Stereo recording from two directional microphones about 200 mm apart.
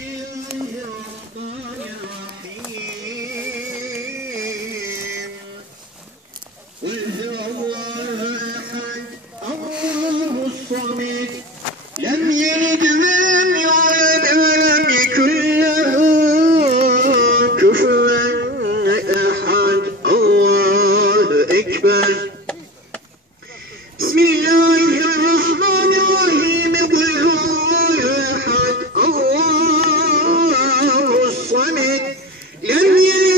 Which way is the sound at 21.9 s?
55° right (ahead or behind).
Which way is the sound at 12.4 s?
40° right (ahead or behind).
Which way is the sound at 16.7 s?
45° right (ahead or behind).